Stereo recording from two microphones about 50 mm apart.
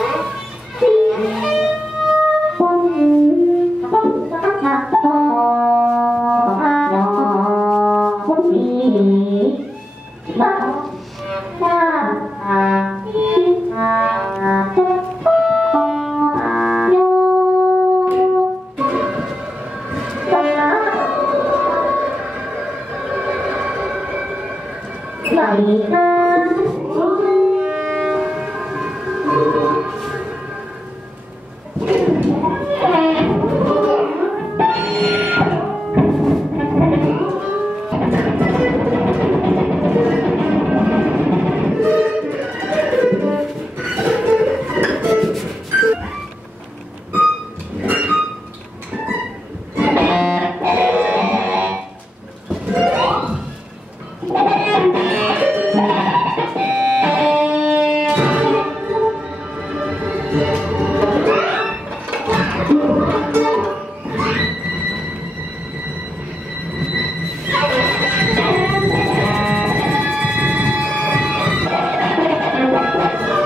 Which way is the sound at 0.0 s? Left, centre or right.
Centre.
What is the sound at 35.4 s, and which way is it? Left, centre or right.
Music, centre.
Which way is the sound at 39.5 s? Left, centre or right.
Centre.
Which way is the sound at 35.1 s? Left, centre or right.
Right.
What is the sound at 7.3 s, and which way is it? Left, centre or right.
Music, centre.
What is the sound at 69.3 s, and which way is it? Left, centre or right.
Music, centre.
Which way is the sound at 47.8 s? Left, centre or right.
Right.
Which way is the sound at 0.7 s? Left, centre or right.
Centre.